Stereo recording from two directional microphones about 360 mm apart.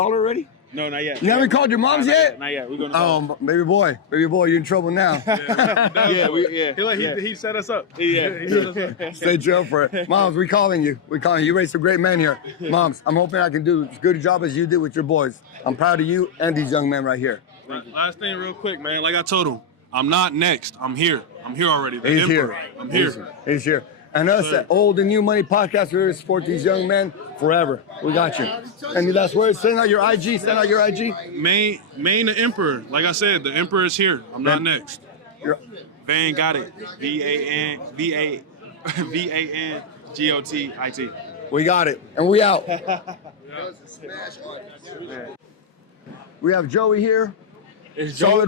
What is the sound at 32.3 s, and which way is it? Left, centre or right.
Speech, right.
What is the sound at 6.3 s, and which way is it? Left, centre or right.
A man's voice, centre.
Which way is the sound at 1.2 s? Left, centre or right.
Left.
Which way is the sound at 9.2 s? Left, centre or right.
Centre.